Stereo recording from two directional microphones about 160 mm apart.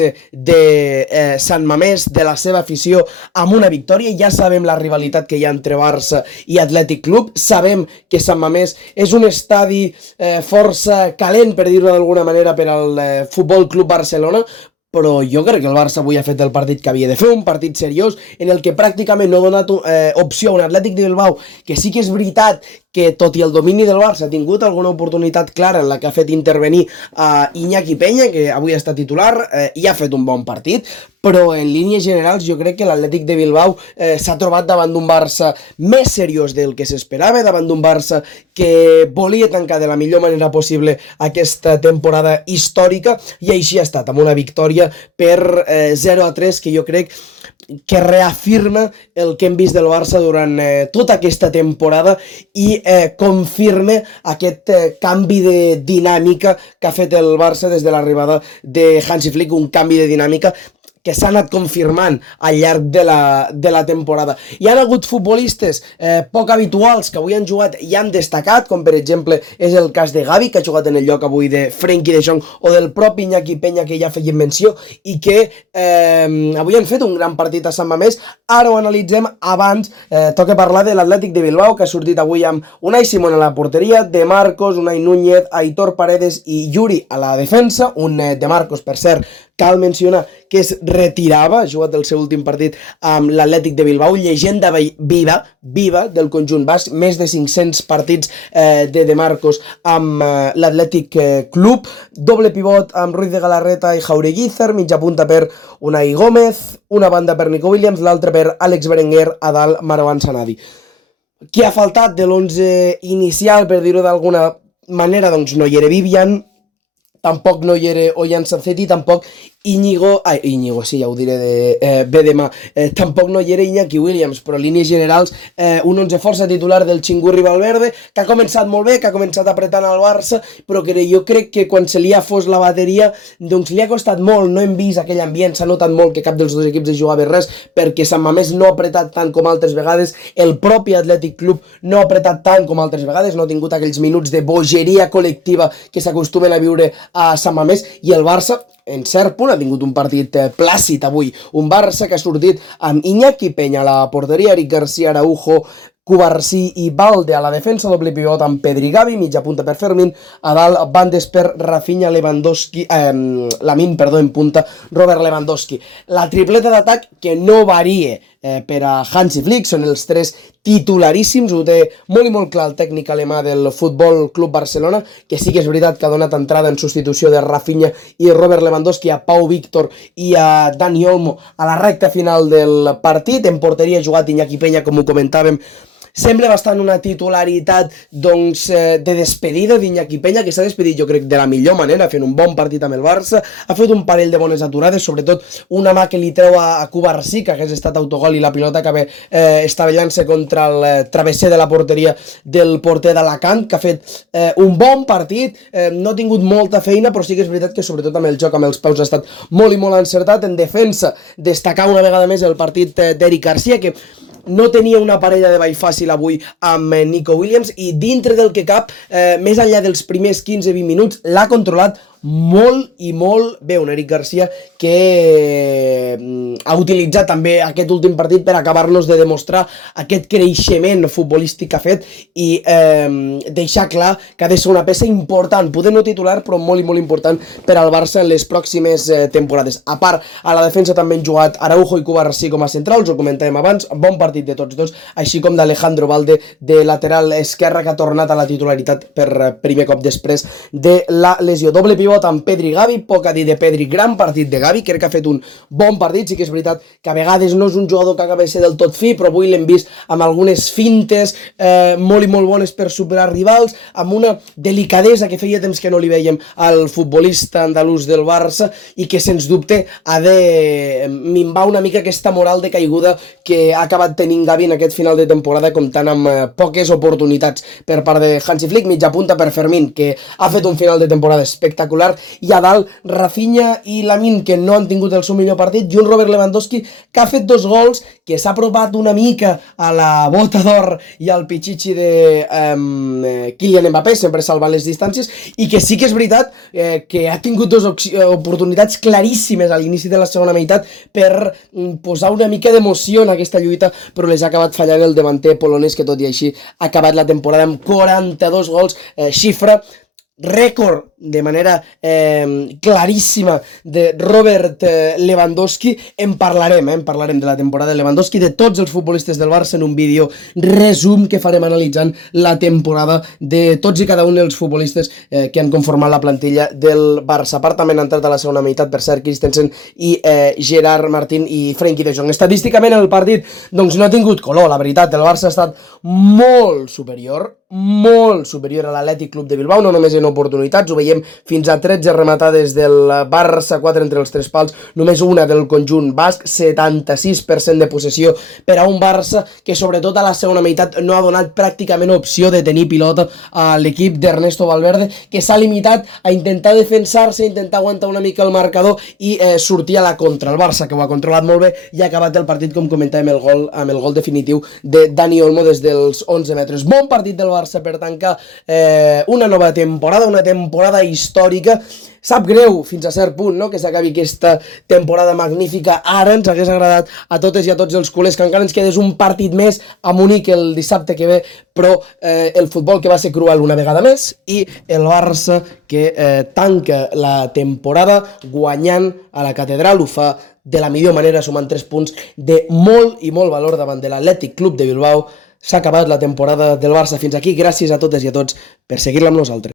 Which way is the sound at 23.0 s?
35° left (ahead or behind).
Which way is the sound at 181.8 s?
15° left (ahead or behind).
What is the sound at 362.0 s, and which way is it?
A man's voice, 55° left (ahead or behind).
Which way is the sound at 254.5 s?
65° left (ahead or behind).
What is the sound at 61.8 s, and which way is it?
Speech, 65° left (ahead or behind).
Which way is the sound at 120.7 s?
30° left (ahead or behind).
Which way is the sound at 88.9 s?
40° left (ahead or behind).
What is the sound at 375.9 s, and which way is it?
A man's voice, 35° left (ahead or behind).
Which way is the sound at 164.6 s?
25° left (ahead or behind).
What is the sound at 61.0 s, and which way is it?
Speech, 45° left (ahead or behind).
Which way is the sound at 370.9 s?
35° left (ahead or behind).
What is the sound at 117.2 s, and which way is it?
A man's voice, 30° left (ahead or behind).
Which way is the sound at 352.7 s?
40° left (ahead or behind).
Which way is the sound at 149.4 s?
15° left (ahead or behind).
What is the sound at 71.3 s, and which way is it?
Speech, 60° left (ahead or behind).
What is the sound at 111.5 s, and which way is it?
Speech, 40° left (ahead or behind).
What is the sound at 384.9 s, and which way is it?
Speech, 45° left (ahead or behind).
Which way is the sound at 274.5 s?
35° left (ahead or behind).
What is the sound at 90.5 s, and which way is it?
Speech, 50° left (ahead or behind).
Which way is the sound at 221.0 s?
20° left (ahead or behind).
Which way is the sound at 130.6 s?
35° left (ahead or behind).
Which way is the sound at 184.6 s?
65° left (ahead or behind).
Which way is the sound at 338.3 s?
15° left (ahead or behind).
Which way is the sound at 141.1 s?
40° left (ahead or behind).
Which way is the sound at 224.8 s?
30° left (ahead or behind).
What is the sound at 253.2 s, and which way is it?
Speech, 45° left (ahead or behind).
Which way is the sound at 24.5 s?
55° left (ahead or behind).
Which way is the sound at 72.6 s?
40° left (ahead or behind).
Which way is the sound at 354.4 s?
30° left (ahead or behind).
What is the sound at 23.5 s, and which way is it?
Speech, 30° left (ahead or behind).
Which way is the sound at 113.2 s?
10° left (ahead or behind).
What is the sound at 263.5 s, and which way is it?
Speech, 40° left (ahead or behind).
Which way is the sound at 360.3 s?
45° left (ahead or behind).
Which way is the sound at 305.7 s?
25° left (ahead or behind).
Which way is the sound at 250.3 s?
20° left (ahead or behind).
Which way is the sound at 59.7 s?
55° left (ahead or behind).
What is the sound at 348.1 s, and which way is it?
Speech, 40° left (ahead or behind).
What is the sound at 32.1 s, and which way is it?
Speech, 45° left (ahead or behind).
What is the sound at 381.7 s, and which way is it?
Speech, 45° left (ahead or behind).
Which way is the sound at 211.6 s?
55° left (ahead or behind).